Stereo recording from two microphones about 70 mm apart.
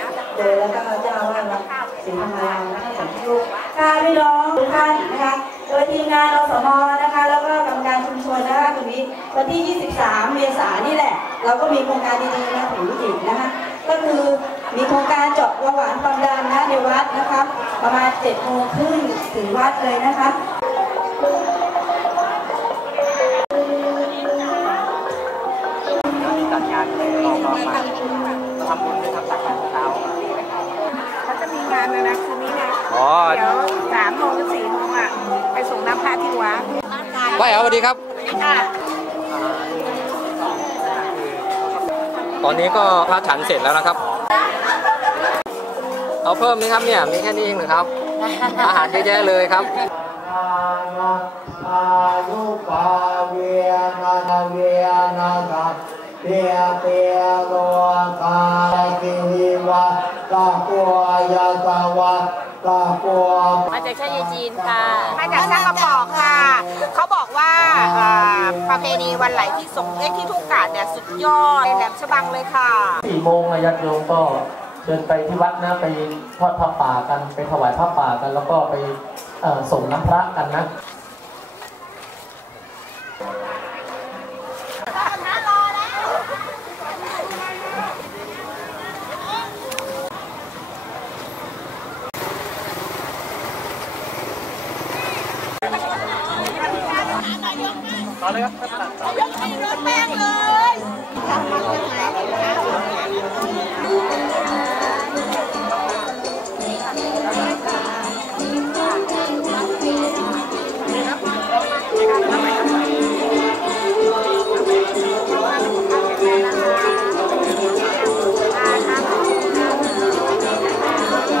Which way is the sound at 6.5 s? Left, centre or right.
Centre.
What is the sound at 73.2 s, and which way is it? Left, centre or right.
Speech, left.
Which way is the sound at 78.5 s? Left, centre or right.
Left.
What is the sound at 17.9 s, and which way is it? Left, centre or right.
A woman's voice, left.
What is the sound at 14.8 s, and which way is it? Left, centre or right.
A woman's voice, centre.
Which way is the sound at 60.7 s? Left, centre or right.
Left.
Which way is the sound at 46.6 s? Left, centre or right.
Left.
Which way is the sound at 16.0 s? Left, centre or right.
Left.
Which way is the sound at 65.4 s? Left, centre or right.
Left.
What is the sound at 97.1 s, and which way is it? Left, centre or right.
Chatter, left.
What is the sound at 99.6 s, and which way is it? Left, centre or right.
Children playing, centre.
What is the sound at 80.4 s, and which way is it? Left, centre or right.
Speech, left.